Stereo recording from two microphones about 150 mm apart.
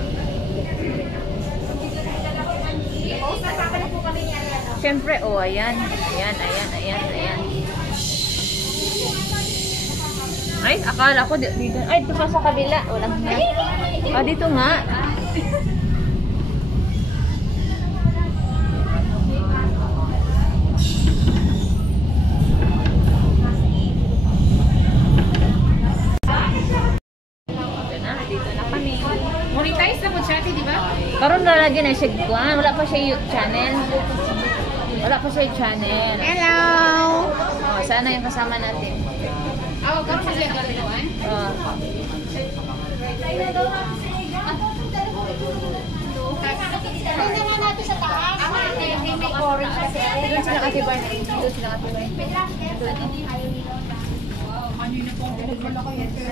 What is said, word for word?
Siyempre, oh, ayan. Ayan, ayan, ayan, ayan. Ay, akala ko dito. Ay, ito pa sa kabila. Walang nga. Ah, dito nga. Karon na lagi na siya kuan, wala pa siya YouTube channel. Wala pa siya channel. Hello. Oh, sana yung kasama natin. Ah, karon siya gawin. Oh. Tingnan na natin sa taas. May orange kasi. Doon sila kasi ba? Doon sila kasi ba? Wow, kanina po.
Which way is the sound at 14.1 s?
10° left (ahead or behind).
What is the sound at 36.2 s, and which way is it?
Cat, 5° left (ahead or behind).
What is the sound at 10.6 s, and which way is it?
Speech, 5° left (ahead or behind).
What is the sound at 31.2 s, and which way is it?
A woman's voice, centre (ahead or behind).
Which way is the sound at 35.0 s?
25° right (ahead or behind).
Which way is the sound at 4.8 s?
10° left (ahead or behind).